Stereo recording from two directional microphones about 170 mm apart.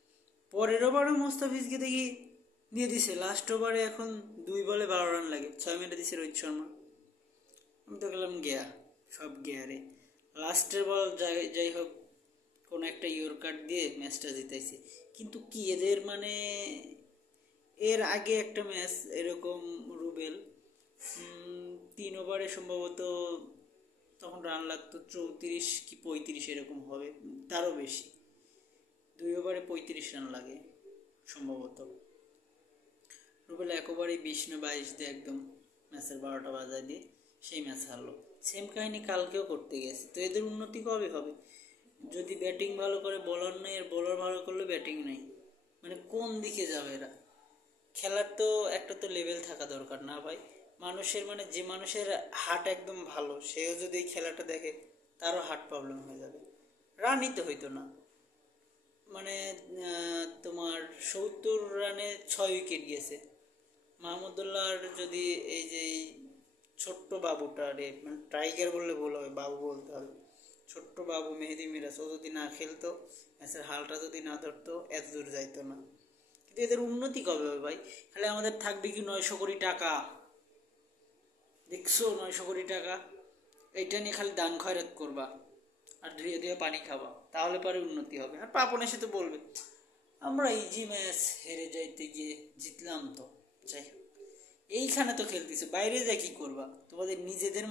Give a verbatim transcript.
পরের ওভারও মোস্তাফিজকে দেখি দিয়ে দিছে, লাস্ট ওভারে এখন দুই বলে বারো রান লাগে, ছয় মিনিটে দিছে রোহিত শর্মা। আমি তো গেলাম গেয়া, সব গেয়ারে। লাস্টের বল যাই যাই হোক কোনো একটা ইয়র্কার দিয়ে ম্যাচটা জিতাইছে। কিন্তু কি এদের মানে এর আগে একটা ম্যাচ এরকম রুবেল তিন ওভারে সম্ভবত তখন রান লাগতো চৌত্রিশ কি পঁয়ত্রিশ এরকম হবে, তারও বেশি, দুই ওভারে পঁয়ত্রিশ রান লাগে সম্ভবত। রুবেল এক ওভারে বিশ না বাইশ দিয়ে একদম ম্যাচের বারোটা বাজায় দিয়ে সেই ম্যাচ হারলো। সেম কাহিনী কালকেও করতে গেছে। তো এদের উন্নতি কবে হবে? যদি ব্যাটিং ভালো করে, বোলার নেই, আর বোলার ভালো করলে ব্যাটিং নেই, মানে কোন দিকে যাবে এরা? খেলার তো একটা তো লেভেল থাকা দরকার না ভাই? মানুষের মানে যে মানুষের হার্ট একদম ভালো সেও যদি এই খেলাটা দেখে তারও হার্ট প্রবলেম হয়ে যাবে। রানই তো হইতো না, মানে তোমার সত্তর রানে ছয় উইকেট গেছে। মাহমুদুল্লাহর যদি এই যে ছোট্ট বাবুটা রে, মানে টাইগার বললে ভুল হবে, বাবু বলতে হবে, ছোট্ট বাবু মেহেদি মিরাজ, ও যদি না খেলতো, ম্যাচের হালটা যদি না ধরতো, এত দূর যাইতো না। কিন্তু এদের উন্নতি কবে হবে ভাই? তাহলে আমাদের থাকবে কি নয়শো কোটি টাকা? দেখছো নয়শো কোটি টাকা, এইটা নিয়ে খালি দান খয়রাত করবা আর ধুয়ে ধুয়ে পানি খাবা, তাহলে পরে উন্নতি হবে। আর পাপন এসে তো বলবে আমরা ইজি ম্যাচ হেরে যাইতে গিয়ে জিতলাম, তো যাই হোক এইখানে তো খেলতেছে, বাইরে যাই কি করবা? তোমাদের নিজেদের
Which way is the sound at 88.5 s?
10° right (ahead or behind).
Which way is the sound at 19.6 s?
10° right (ahead or behind).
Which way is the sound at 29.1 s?
10° right (ahead or behind).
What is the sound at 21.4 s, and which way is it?
A man's voice, 15° right (ahead or behind).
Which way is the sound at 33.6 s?
10° right (ahead or behind).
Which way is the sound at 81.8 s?
15° right (ahead or behind).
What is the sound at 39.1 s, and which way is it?
Speech, 10° right (ahead or behind).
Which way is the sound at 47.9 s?
5° right (ahead or behind).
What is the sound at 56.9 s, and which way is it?
Speech, 5° right (ahead or behind).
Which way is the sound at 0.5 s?
10° right (ahead or behind).